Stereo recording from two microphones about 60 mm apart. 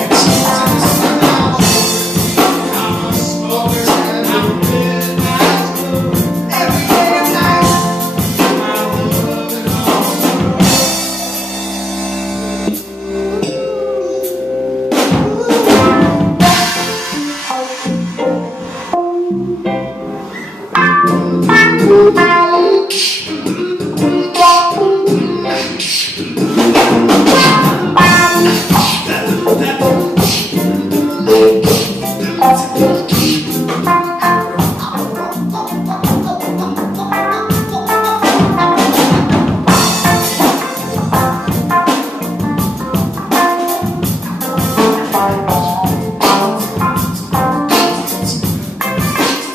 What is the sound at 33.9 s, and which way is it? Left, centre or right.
Music, centre.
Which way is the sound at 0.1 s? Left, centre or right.
Centre.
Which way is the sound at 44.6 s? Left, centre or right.
Centre.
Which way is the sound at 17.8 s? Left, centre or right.
Centre.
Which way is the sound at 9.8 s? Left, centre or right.
Centre.